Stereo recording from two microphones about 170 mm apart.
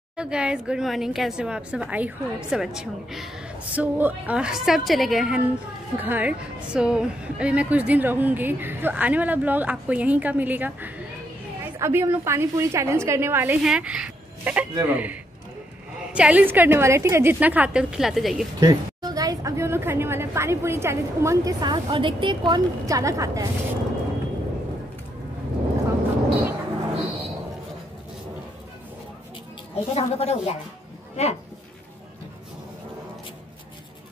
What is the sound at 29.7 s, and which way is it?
Speech, 35° left (ahead or behind).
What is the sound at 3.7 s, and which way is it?
A woman's voice, 10° right (ahead or behind).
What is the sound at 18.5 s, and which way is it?
A woman's voice, 20° right (ahead or behind).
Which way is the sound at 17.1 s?
15° right (ahead or behind).